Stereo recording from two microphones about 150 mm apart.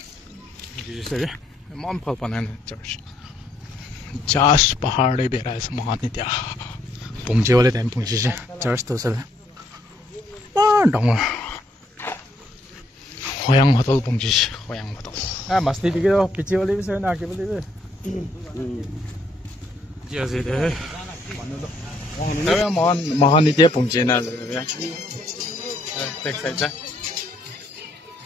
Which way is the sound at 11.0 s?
5° right (ahead or behind).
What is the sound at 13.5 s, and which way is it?
Speech, 35° left (ahead or behind).